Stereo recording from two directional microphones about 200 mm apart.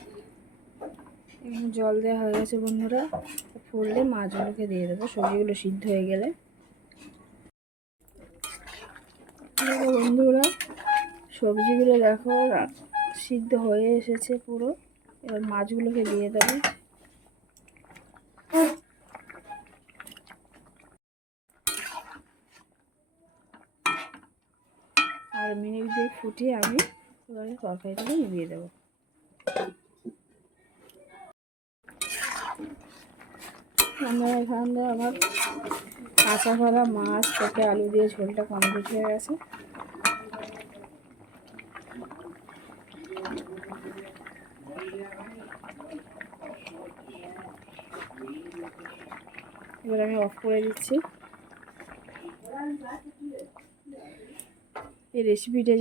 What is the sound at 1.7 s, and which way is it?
Speech, 45° right (ahead or behind).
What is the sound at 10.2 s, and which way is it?
Speech, 45° right (ahead or behind).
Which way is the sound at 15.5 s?
45° right (ahead or behind).